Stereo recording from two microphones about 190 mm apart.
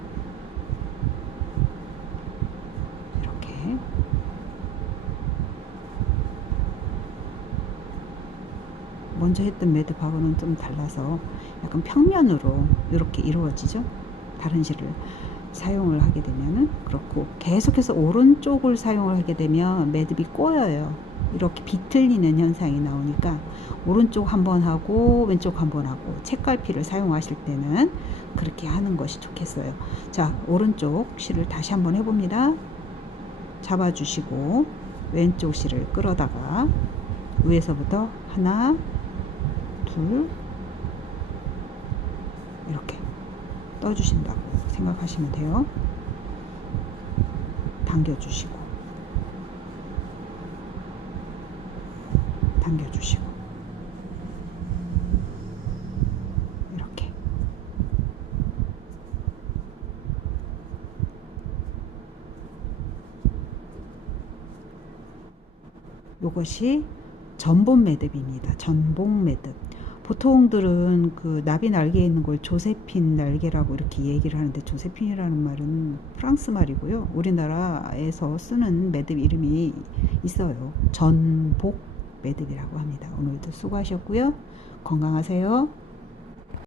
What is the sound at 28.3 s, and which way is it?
Speech, 30° left (ahead or behind).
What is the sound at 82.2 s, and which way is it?
Speech, 40° left (ahead or behind).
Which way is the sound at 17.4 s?
35° left (ahead or behind).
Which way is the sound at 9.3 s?
35° left (ahead or behind).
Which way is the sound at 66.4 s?
40° left (ahead or behind).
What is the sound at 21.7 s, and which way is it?
Speech, 35° left (ahead or behind).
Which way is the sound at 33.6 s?
35° left (ahead or behind).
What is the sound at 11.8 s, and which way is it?
A woman's voice, 35° left (ahead or behind).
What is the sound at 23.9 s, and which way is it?
Speech, 35° left (ahead or behind).